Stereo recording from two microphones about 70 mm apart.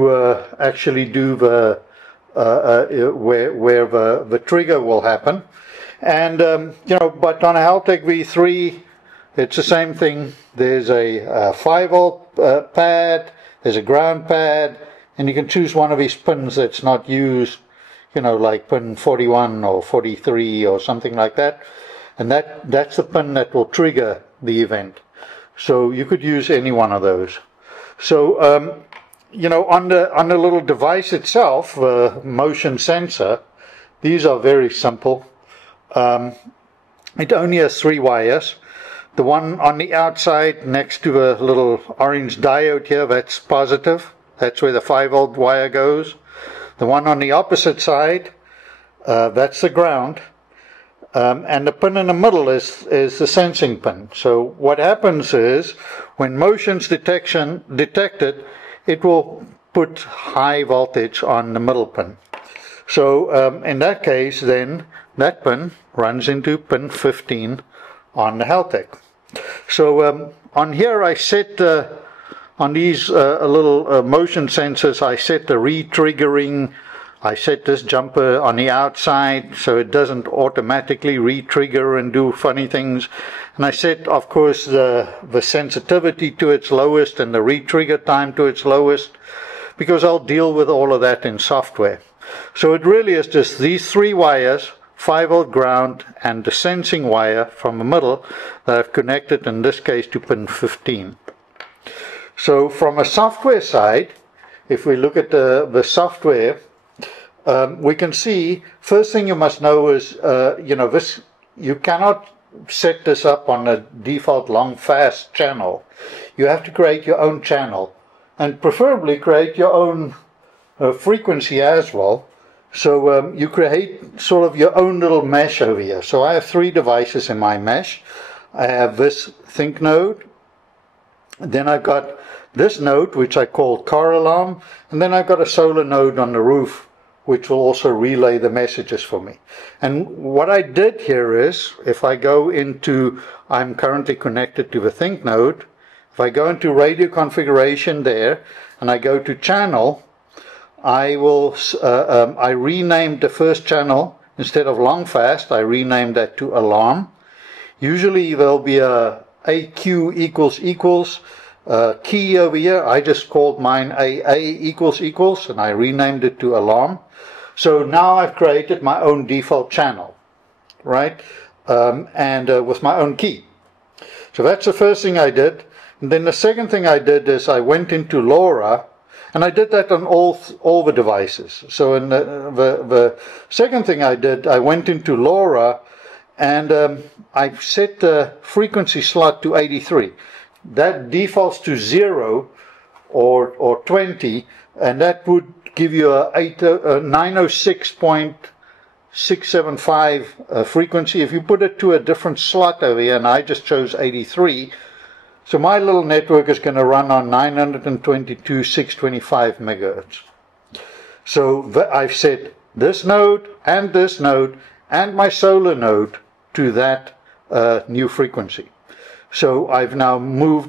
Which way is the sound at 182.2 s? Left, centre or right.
Right.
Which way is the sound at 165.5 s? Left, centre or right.
Right.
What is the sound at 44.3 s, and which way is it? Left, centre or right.
A man's voice, right.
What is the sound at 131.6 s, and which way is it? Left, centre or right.
Speech, right.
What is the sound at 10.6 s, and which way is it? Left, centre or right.
Speech, right.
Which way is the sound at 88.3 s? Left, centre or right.
Right.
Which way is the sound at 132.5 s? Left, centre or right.
Right.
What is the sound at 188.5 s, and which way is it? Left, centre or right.
Speech, right.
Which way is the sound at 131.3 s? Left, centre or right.
Right.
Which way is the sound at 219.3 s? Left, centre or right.
Right.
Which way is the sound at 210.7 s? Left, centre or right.
Right.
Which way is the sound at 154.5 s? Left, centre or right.
Right.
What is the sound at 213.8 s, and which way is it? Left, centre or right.
Speech, right.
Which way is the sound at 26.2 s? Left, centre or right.
Right.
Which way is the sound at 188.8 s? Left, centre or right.
Right.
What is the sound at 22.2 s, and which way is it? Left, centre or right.
Speech, right.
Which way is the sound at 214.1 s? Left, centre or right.
Right.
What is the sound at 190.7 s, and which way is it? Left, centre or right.
A man's voice, right.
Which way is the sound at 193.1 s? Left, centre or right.
Right.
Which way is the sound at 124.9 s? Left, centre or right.
Right.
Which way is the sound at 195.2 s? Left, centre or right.
Right.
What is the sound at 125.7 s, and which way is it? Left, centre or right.
Speech, right.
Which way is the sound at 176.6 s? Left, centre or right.
Right.